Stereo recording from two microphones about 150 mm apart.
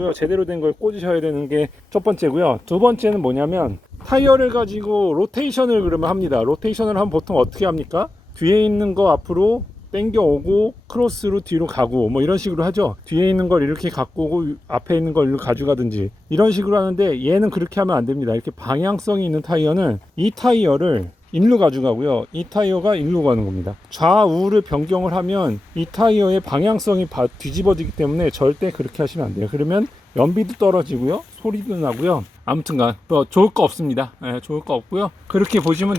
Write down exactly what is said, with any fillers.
제대로 된 걸 꽂으셔야 되는 게 첫 번째고요. 두 번째는 뭐냐면 타이어를 가지고 로테이션을 그러면 합니다. 로테이션을 하면 보통 어떻게 합니까? 뒤에 있는 거 앞으로 당겨 오고 크로스로 뒤로 가고 뭐 이런 식으로 하죠. 뒤에 있는 걸 이렇게 갖고 오고 앞에 있는 걸 이렇게 가져가든지 이런 식으로 하는데, 얘는 그렇게 하면 안 됩니다. 이렇게 방향성이 있는 타이어는 이 타이어를 일로 가져가고요, 이 타이어가 일로 가는 겁니다. 좌우를 변경을 하면 이 타이어의 방향성이 뒤집어지기 때문에 절대 그렇게 하시면 안 돼요. 그러면 연비도 떨어지고요, 소리도 나고요. 아무튼간 뭐 좋을 거 없습니다. 네, 좋을 거 없고요. 그렇게 보시면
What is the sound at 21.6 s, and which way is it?
Speech, 25° right (ahead or behind).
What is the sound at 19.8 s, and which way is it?
Speech, 30° right (ahead or behind).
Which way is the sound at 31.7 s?
10° right (ahead or behind).